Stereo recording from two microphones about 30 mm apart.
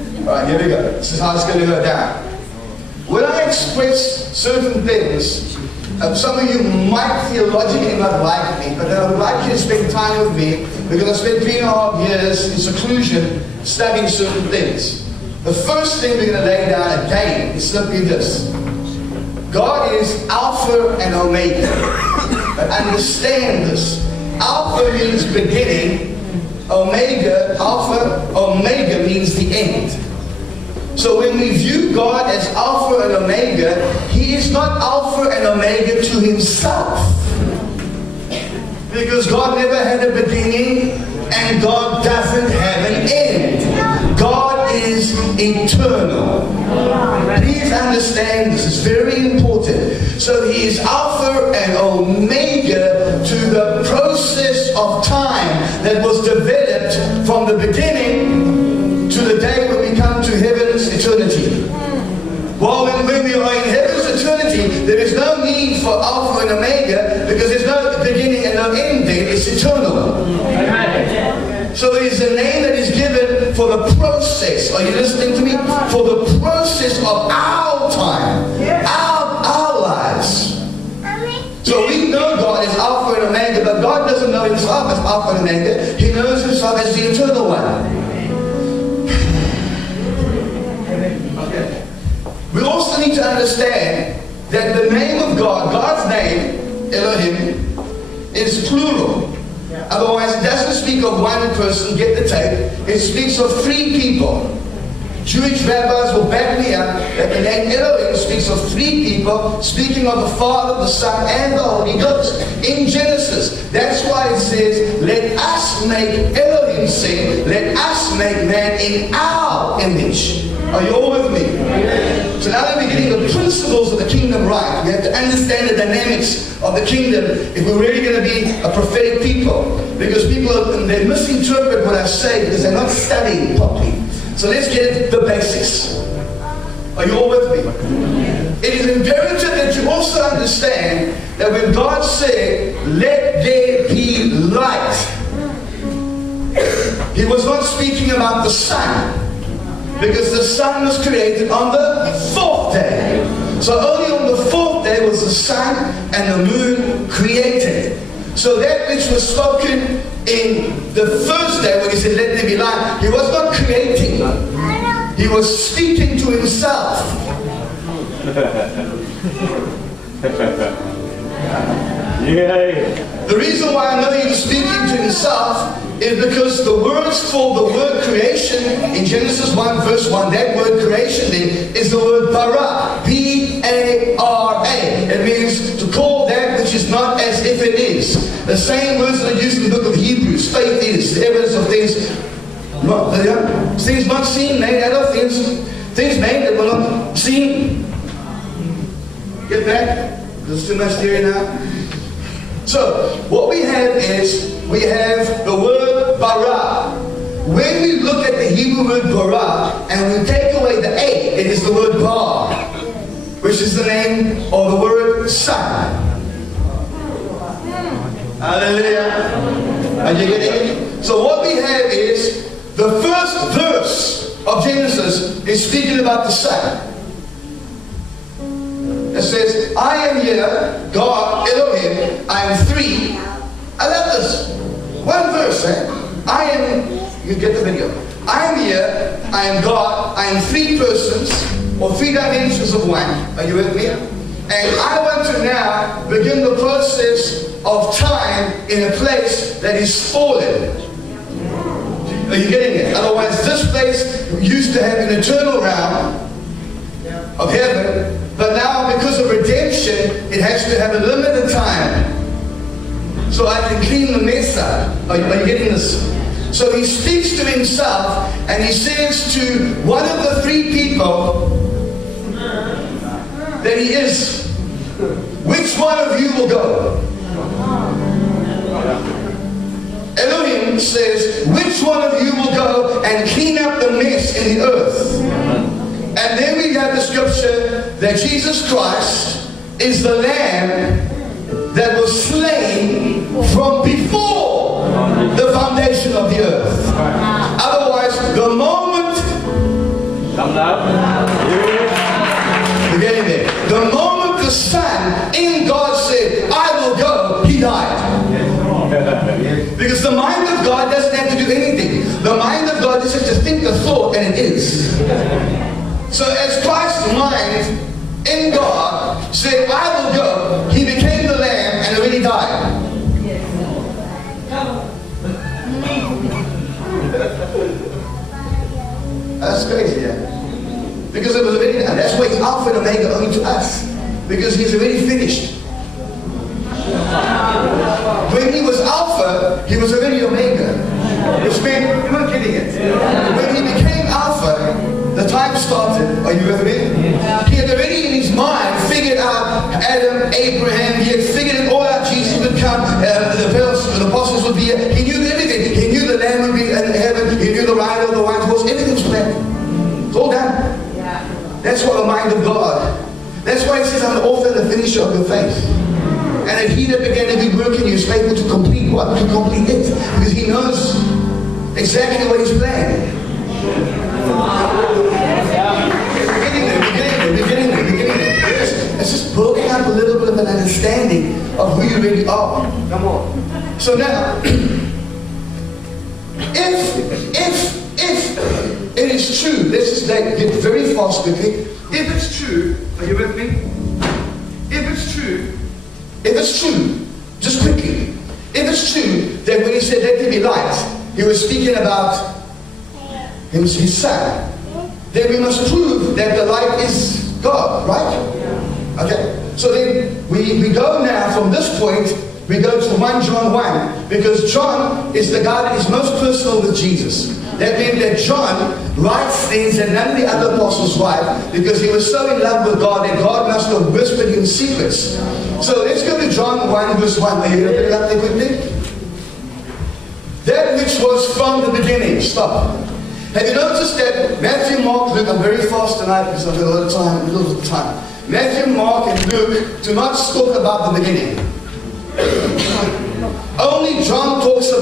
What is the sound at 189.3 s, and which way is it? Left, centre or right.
Music, centre.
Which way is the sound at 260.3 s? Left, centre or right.
Centre.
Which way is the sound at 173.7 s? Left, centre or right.
Centre.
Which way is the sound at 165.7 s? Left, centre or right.
Centre.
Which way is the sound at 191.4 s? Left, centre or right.
Right.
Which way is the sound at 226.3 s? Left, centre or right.
Centre.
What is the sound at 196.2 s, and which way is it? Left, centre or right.
Music, centre.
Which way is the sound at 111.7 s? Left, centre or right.
Centre.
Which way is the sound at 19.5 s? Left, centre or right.
Centre.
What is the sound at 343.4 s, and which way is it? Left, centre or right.
Music, left.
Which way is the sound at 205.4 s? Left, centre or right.
Centre.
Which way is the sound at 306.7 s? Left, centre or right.
Centre.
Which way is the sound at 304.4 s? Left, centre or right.
Left.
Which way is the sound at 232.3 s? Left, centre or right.
Right.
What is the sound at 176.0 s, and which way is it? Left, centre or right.
A man's voice, centre.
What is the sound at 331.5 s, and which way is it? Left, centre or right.
Speech, centre.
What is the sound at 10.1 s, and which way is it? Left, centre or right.
A woman's voice, centre.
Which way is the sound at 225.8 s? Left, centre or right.
Centre.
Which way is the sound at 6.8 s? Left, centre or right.
Centre.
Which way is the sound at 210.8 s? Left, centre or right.
Centre.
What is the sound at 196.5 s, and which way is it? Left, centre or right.
A man's voice, centre.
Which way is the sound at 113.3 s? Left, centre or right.
Centre.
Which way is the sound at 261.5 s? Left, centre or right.
Centre.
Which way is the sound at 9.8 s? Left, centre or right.
Centre.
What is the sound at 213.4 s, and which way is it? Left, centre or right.
A man's voice, centre.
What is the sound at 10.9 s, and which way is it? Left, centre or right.
Speech, centre.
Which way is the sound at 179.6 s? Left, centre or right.
Centre.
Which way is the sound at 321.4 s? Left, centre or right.
Centre.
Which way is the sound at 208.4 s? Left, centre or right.
Left.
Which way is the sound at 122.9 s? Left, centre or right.
Centre.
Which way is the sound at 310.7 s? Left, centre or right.
Centre.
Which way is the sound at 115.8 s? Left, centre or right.
Centre.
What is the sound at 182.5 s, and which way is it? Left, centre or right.
A man's voice, centre.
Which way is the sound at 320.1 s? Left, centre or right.
Centre.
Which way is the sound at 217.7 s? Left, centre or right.
Centre.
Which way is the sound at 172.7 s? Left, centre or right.
Centre.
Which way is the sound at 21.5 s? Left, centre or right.
Left.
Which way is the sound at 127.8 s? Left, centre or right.
Centre.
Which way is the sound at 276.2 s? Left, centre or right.
Centre.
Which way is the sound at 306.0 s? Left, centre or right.
Left.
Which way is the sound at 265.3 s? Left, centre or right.
Centre.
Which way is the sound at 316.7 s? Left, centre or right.
Centre.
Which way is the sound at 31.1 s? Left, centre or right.
Centre.